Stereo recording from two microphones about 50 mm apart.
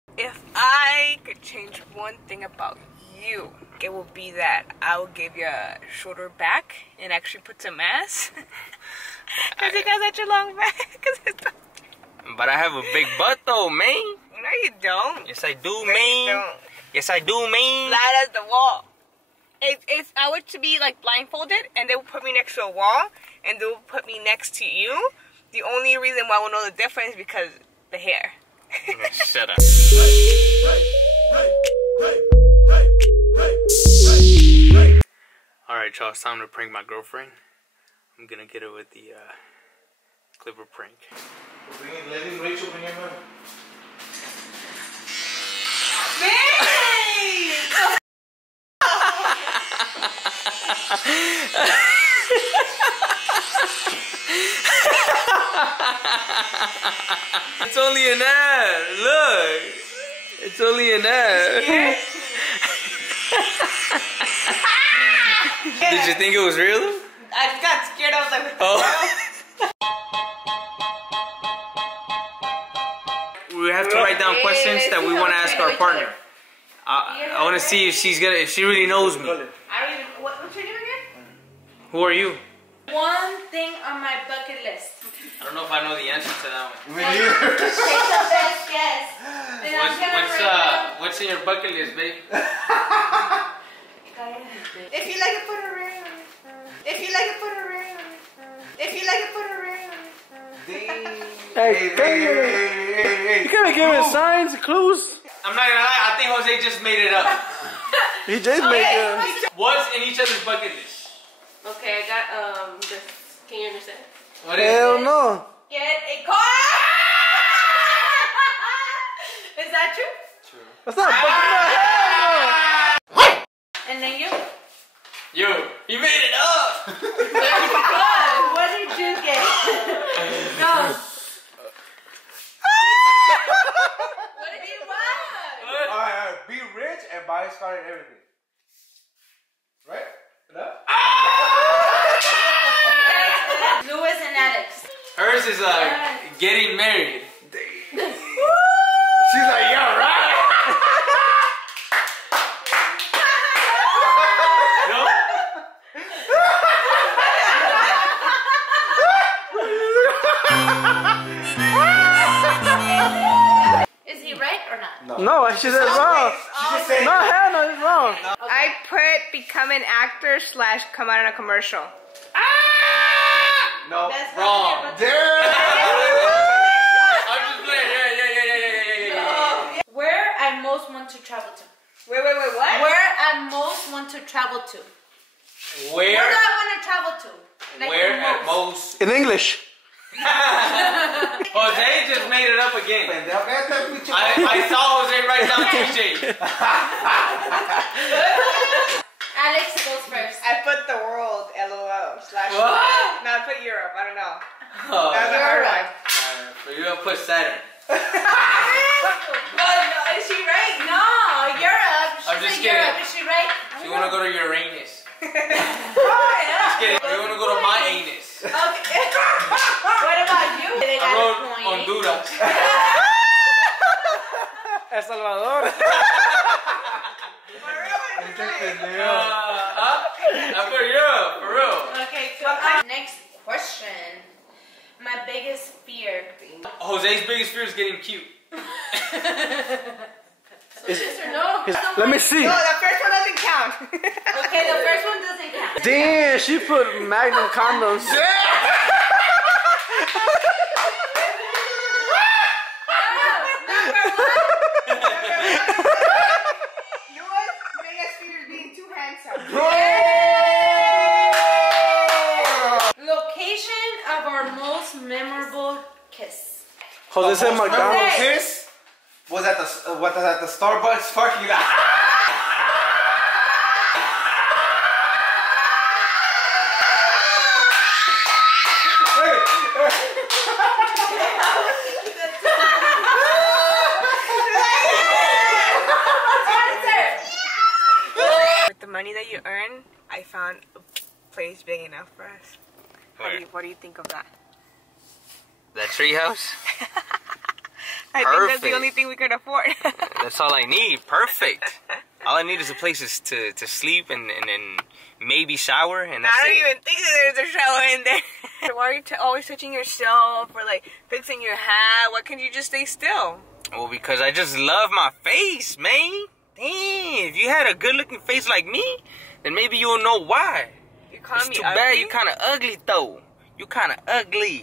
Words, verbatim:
If I could change one thing about you, it will be that I will give you a shorter back and actually put some ass. Because it got such a long back. But I have a big butt though, man. No, you don't. Yes, I do, no, man. You don't. Yes, I do, man. Flat as the wall. If, if I were to be like blindfolded and they would put me next to a wall and they would put me next to you, the only reason why I will know the difference is because the hair. Shut up. Alright, y'all, it's time to prank my girlfriend. I'm gonna get her with the uh, Clipper prank. It's only an ad. Look, it's only an ad. Yeah. Did you think it was real? I got scared. I was like, oh. We have to write down questions that we want to ask our partner. I, I want to see if she's gonna, if she really knows me. I don't even. What, what's your name again? Who are you? One thing on my bucket list. I don't know if I know the answer to that one. Me neither. Take the best guess. What's, what's, uh, what's in your bucket list, babe? If you like it, put a ring on it. If you like it, put a ring on it. If you like it, put a ring on it. Hey, hey, hey, hey. You gotta give us signs, clues. I'm not gonna lie, I think Jose just made it up. He just okay. made it up. What's in each other's bucket list? Okay, I got, um, this. Can you understand? What is Hell it? no. Get a car! Is that true? True. That's not ah! bucket list. And then you? You. You made it up! Very good. What did you get? No. What did you want? Alright, alright. Be rich and buy a car and everything. Right? No? Louis and Alex. Hers is like uh, getting married. She's like, yeah, right. No? Is he right or not? No, no she said wrong. She just said no, hell no, it's wrong. No. I put become an actor slash come out in a commercial. Ah! No, that's wrong. There. I'm just playing. Yeah, yeah, yeah, yeah, yeah, yeah, yeah, yeah. Where I most want to travel to. Wait, wait, wait, what? Where I most want to travel to. Where? Where do I want to travel to? Like where at most? In English. Jose just made it up again. I, I saw Jose write down T J. Alex goes first. I put the world, lol, slash. What? No, I put Europe. I don't know. Oh, that was a hard one. Uh, so you're gonna put Saturn. Oh, no, is she right? No, Europe. She I'm just kidding. Europe. Is she right? She wanna go to Uranus. Oh, yeah. Just kidding. You wanna go to my anus. Okay. What about you? They got I wrote a point. Honduras. El Salvador. uh, uh, for real, for real. Okay, cool. Uh, next question. My biggest fear. Jose's biggest fear is getting cute. So is, yes or no? Is, let me see. No, the first one doesn't count. Okay, the first one doesn't count. Damn, she put Magnum condoms. Location of our most memorable kiss. Jose said McDonald's. Kiss was at the uh, what at the Starbucks parking lot. With the money that you earn, I found a place big enough for us. What do you, what do you think of that? That treehouse? I Perfect. think that's the only thing we could afford. That's all I need. Perfect. All I need is a place to, to sleep and, and, and maybe shower. And that's I don't it. even think that there's a shower in there. Why are you t always touching yourself or like fixing your hat? Why can't you just stay still? Well, because I just love my face, man. Damn, if you had a good looking face like me, then maybe you'll know why. You call it's me too ugly? bad you kind of ugly though. You kind of ugly.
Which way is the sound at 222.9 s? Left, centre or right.
Centre.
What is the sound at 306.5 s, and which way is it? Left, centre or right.
Speech, left.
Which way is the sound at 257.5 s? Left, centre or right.
Centre.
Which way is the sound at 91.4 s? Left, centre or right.
Centre.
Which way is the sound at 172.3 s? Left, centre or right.
Right.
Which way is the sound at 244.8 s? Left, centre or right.
Right.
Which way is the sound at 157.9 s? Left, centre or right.
Centre.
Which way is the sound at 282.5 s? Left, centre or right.
Centre.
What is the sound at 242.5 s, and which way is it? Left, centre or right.
A woman's voice, centre.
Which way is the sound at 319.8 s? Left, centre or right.
Centre.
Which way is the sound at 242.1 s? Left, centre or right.
Left.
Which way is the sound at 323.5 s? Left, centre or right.
Centre.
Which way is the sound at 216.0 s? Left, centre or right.
Left.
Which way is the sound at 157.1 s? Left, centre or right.
Centre.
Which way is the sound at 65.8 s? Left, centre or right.
Centre.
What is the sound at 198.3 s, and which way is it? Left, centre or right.
Chuckle, centre.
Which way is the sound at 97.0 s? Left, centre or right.
Centre.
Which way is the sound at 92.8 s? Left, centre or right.
Centre.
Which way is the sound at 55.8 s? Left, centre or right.
Centre.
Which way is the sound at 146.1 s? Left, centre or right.
Centre.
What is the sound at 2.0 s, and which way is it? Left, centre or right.
Speech, left.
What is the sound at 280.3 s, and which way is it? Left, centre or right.
Whip, centre.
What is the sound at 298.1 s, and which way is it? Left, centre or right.
Speech, centre.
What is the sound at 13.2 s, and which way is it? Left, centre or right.
Speech, right.